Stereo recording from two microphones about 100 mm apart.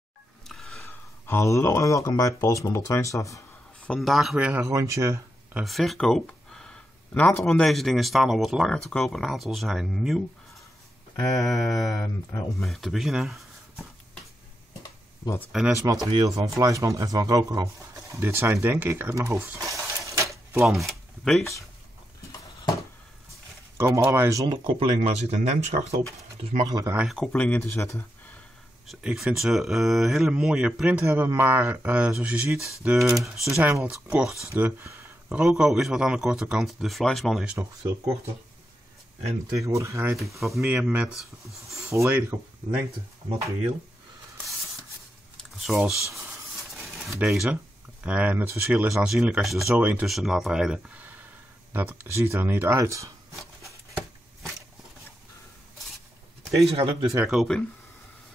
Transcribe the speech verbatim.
Hallo en welkom bij Pauls Model Trainstuff. Vandaag weer een rondje uh, verkoop. Een aantal van deze dingen staan al wat langer te koop, een aantal zijn nieuw. En uh, om mee te beginnen, wat N S materieel van Fleischmann en van Roco. Dit zijn denk ik uit mijn hoofd plan B's. Komen allebei zonder koppeling, maar er zit een N E M-schacht op. Dus makkelijk een eigen koppeling in te zetten. Dus ik vind ze een uh, hele mooie print hebben, maar uh, zoals je ziet, de, ze zijn wat kort. De Roco is wat aan de korte kant, de Fleischmann is nog veel korter. En tegenwoordig rijd ik wat meer met volledig op lengte materieel. Zoals deze. En het verschil is aanzienlijk als je er zo een tussen laat rijden. Dat ziet er niet uit. Deze gaat ook de verkoop in.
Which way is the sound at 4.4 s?
15° right (ahead or behind).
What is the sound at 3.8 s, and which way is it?
Speech, 5° left (ahead or behind).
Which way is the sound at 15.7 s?
35° right (ahead or behind).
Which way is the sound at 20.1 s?
30° right (ahead or behind).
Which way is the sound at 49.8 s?
15° right (ahead or behind).